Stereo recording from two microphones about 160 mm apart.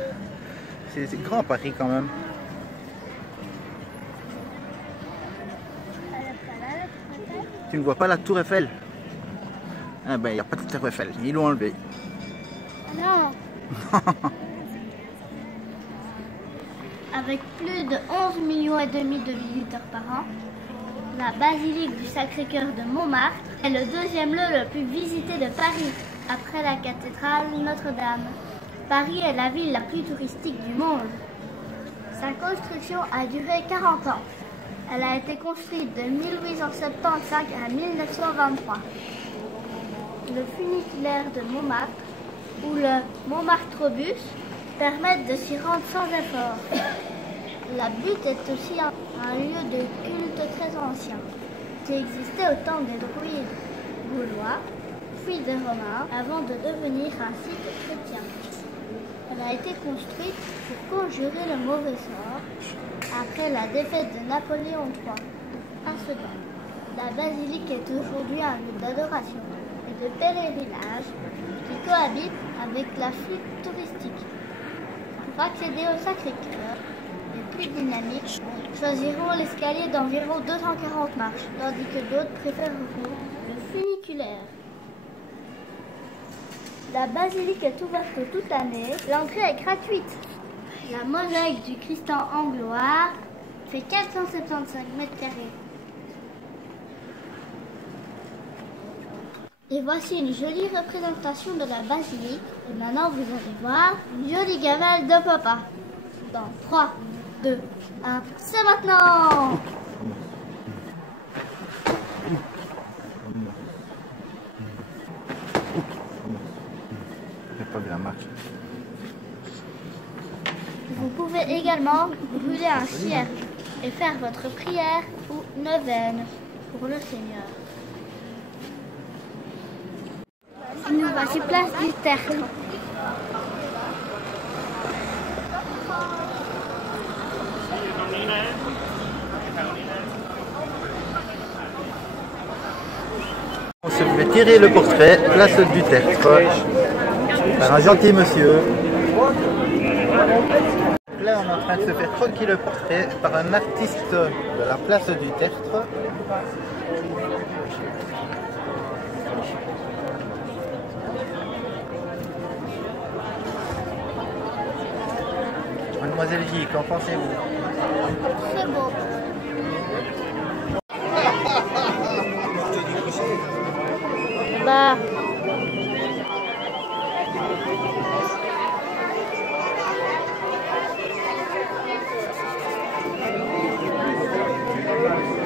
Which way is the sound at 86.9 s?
15° left (ahead or behind).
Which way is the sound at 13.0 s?
50° left (ahead or behind).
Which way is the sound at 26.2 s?
15° right (ahead or behind).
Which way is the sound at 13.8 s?
5° left (ahead or behind).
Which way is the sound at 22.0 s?
10° right (ahead or behind).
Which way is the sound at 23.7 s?
10° right (ahead or behind).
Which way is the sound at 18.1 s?
10° right (ahead or behind).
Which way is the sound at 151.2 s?
10° right (ahead or behind).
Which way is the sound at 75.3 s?
20° left (ahead or behind).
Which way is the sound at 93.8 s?
15° left (ahead or behind).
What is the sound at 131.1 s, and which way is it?
A woman's voice, 10° left (ahead or behind).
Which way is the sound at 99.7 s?
25° left (ahead or behind).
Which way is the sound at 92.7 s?
10° left (ahead or behind).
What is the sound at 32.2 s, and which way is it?
A woman's voice, 15° right (ahead or behind).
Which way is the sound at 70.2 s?
20° left (ahead or behind).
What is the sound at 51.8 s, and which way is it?
A woman's voice, 15° left (ahead or behind).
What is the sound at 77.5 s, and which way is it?
A woman's voice, 20° left (ahead or behind).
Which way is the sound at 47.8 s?
25° left (ahead or behind).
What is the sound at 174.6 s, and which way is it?
Music, 5° left (ahead or behind).